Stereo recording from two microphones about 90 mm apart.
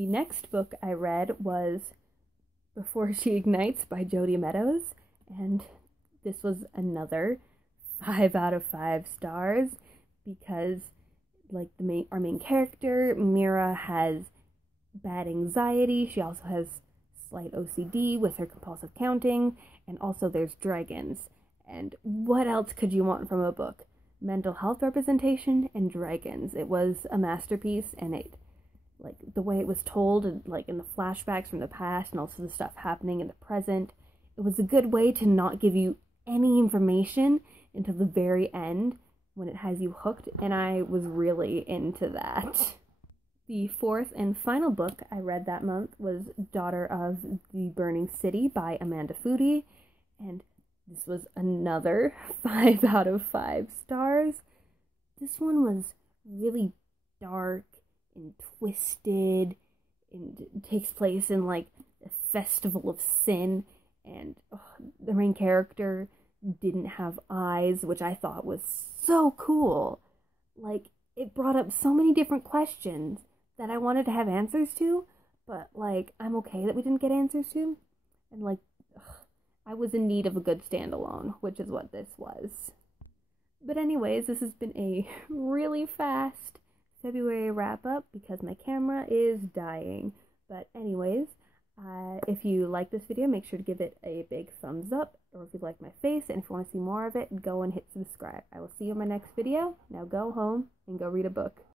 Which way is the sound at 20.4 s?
15° right (ahead or behind).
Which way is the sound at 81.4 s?
15° right (ahead or behind).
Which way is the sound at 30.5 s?
25° right (ahead or behind).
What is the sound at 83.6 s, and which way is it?
A woman's voice, 5° right (ahead or behind).